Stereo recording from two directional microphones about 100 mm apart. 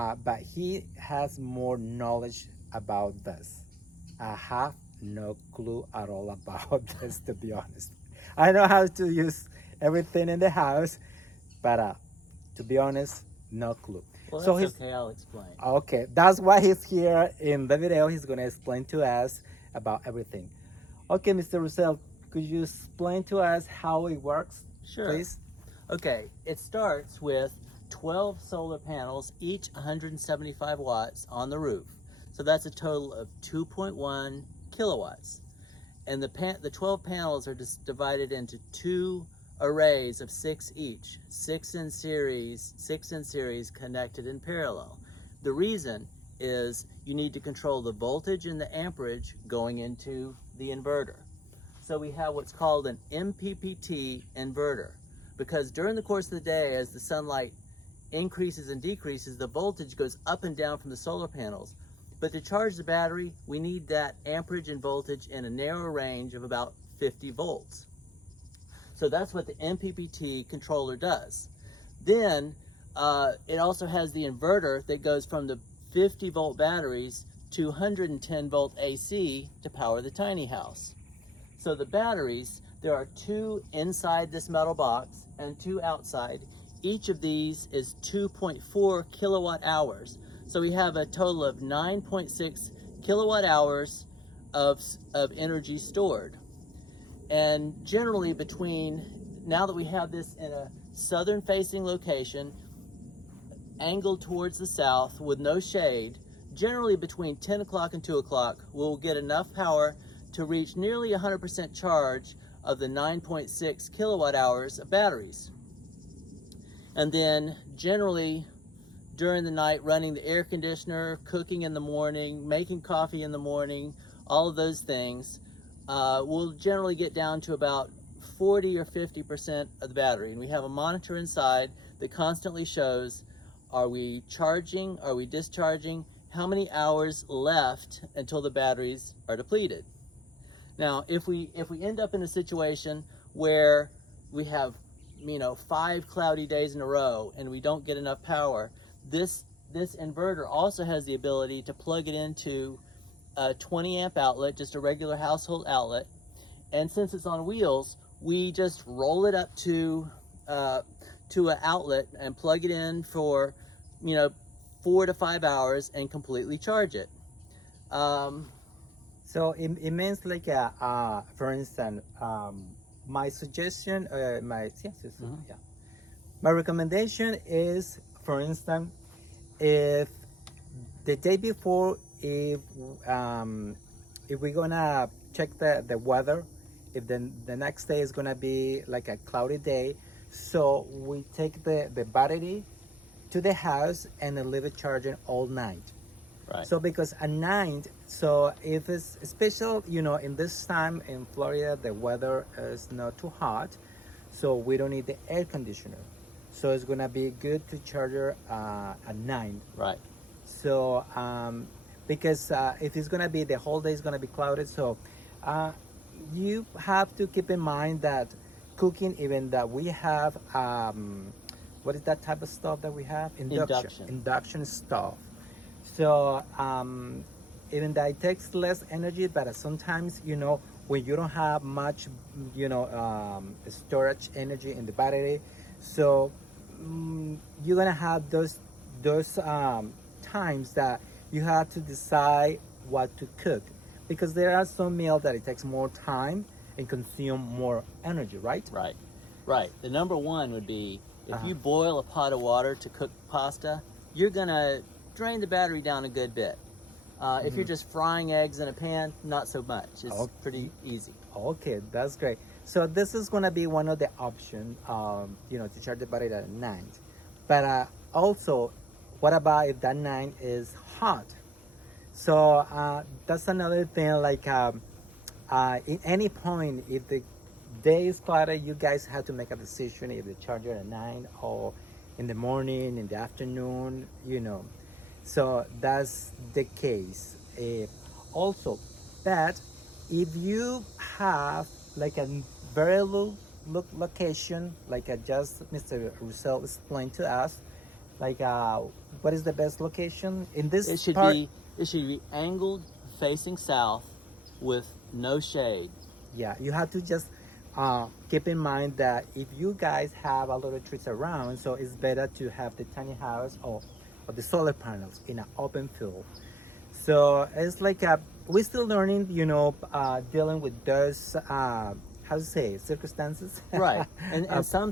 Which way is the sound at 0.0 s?
25° right (ahead or behind).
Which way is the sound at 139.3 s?
45° left (ahead or behind).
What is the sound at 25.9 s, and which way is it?
Speech, 35° left (ahead or behind).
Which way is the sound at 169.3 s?
30° right (ahead or behind).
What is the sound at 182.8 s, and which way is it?
Speech, 15° right (ahead or behind).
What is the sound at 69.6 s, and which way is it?
Speech, 35° left (ahead or behind).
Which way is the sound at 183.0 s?
25° right (ahead or behind).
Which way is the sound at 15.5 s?
30° right (ahead or behind).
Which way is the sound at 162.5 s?
35° left (ahead or behind).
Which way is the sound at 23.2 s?
20° right (ahead or behind).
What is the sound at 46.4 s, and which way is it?
Speech, 35° left (ahead or behind).